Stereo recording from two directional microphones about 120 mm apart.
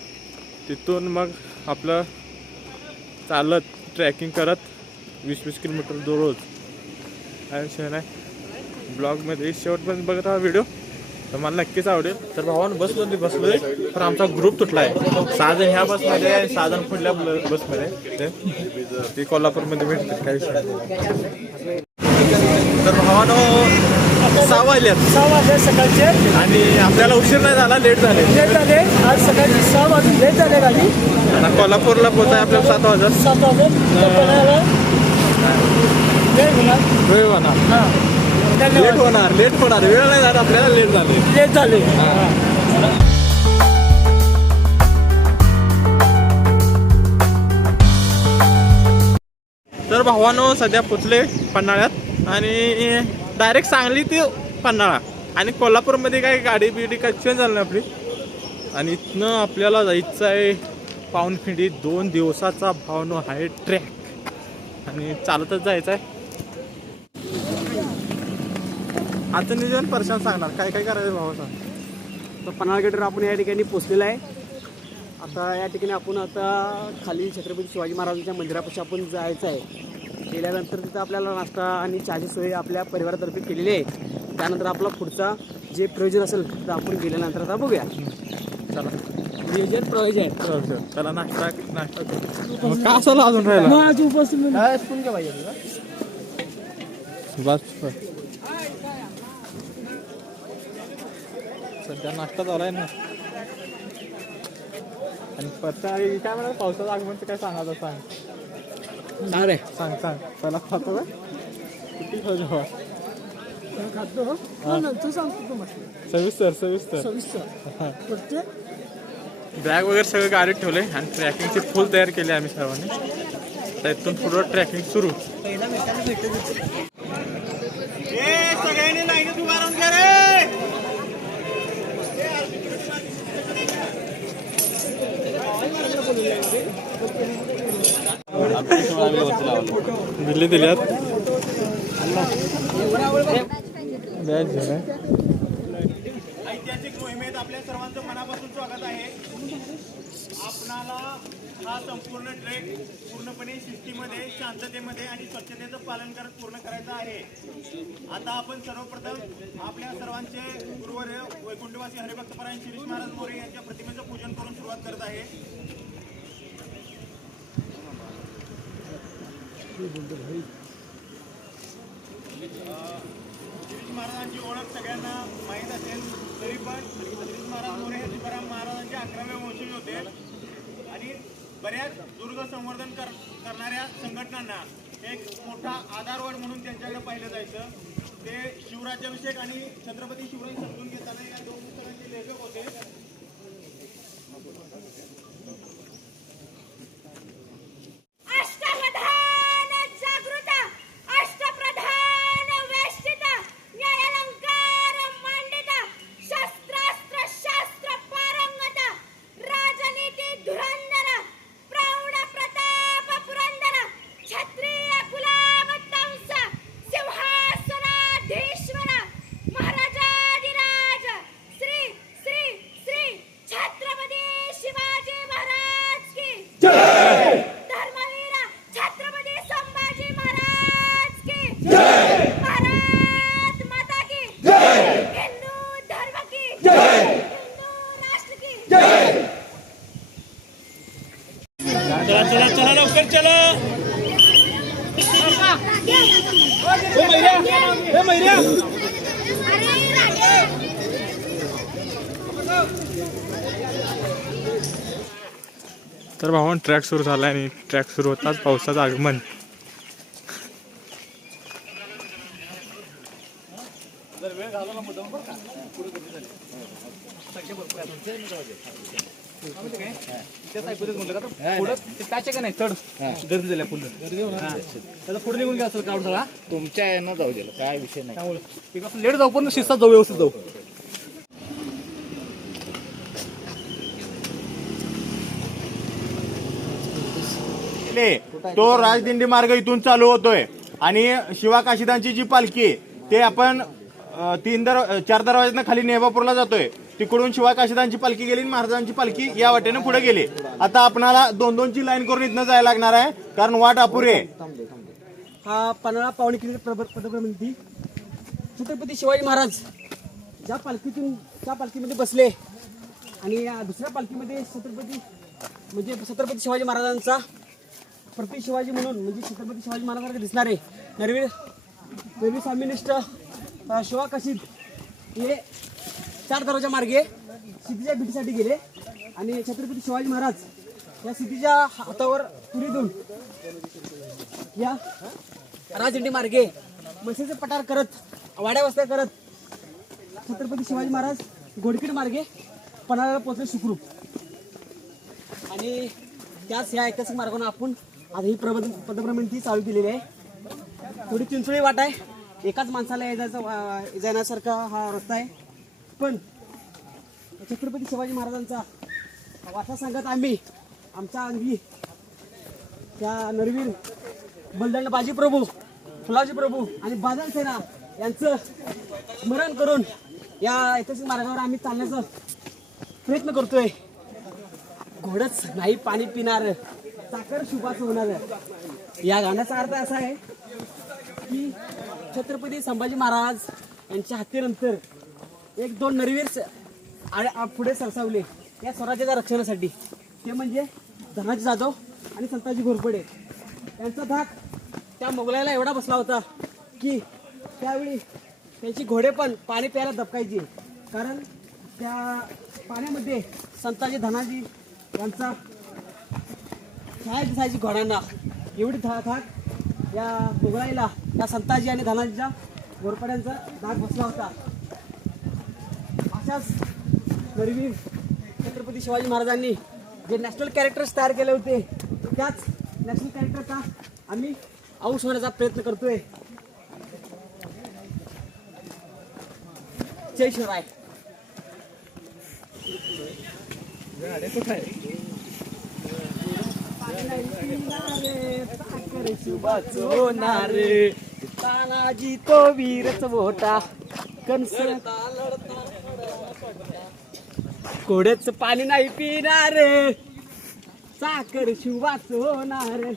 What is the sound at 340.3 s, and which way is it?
Speech, centre (ahead or behind).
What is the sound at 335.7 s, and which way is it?
Speech, 55° right (ahead or behind).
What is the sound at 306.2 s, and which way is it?
Speech, 25° right (ahead or behind).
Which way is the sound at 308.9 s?
65° right (ahead or behind).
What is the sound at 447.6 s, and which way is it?
Dog, 20° left (ahead or behind).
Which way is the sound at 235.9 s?
10° left (ahead or behind).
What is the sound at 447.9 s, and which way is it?
Speech, centre (ahead or behind).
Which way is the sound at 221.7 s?
10° right (ahead or behind).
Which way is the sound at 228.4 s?
10° right (ahead or behind).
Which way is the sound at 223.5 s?
10° right (ahead or behind).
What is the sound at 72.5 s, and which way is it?
Speech, 10° left (ahead or behind).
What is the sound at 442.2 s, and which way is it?
Speech, 5° left (ahead or behind).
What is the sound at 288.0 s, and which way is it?
A man's voice, 15° left (ahead or behind).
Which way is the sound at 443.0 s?
15° right (ahead or behind).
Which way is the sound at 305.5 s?
45° right (ahead or behind).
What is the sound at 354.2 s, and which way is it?
Speech, 30° right (ahead or behind).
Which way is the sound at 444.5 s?
50° left (ahead or behind).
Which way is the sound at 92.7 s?
50° right (ahead or behind).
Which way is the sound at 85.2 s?
20° left (ahead or behind).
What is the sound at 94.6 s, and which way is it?
Speech, 10° right (ahead or behind).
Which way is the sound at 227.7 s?
5° right (ahead or behind).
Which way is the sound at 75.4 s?
25° left (ahead or behind).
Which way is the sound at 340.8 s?
15° right (ahead or behind).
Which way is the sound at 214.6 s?
5° right (ahead or behind).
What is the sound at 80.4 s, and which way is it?
Speech, 20° left (ahead or behind).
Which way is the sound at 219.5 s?
10° right (ahead or behind).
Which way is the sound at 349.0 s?
20° right (ahead or behind).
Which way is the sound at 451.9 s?
Centre (ahead or behind).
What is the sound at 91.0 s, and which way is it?
Speech, 20° right (ahead or behind).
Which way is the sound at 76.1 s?
5° left (ahead or behind).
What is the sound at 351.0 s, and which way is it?
Speech, 5° right (ahead or behind).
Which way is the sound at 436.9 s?
65° right (ahead or behind).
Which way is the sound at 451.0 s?
5° right (ahead or behind).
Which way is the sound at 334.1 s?
5° right (ahead or behind).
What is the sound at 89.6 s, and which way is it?
Speech, 50° left (ahead or behind).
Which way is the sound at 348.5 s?
40° right (ahead or behind).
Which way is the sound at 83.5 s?
Centre (ahead or behind).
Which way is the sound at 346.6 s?
10° right (ahead or behind).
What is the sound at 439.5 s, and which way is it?
Speech, 5° right (ahead or behind).